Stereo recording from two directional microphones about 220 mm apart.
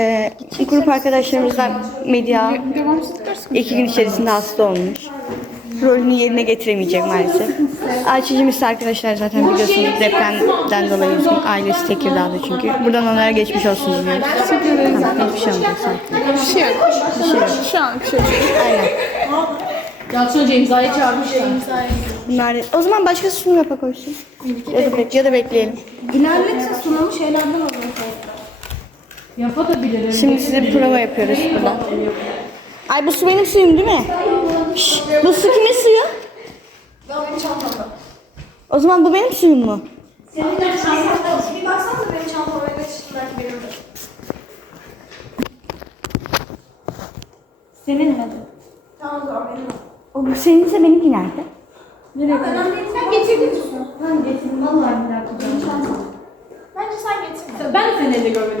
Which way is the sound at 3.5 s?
5° right (ahead or behind).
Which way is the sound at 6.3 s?
5° left (ahead or behind).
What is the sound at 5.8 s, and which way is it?
A woman's voice, 15° left (ahead or behind).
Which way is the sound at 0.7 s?
5° right (ahead or behind).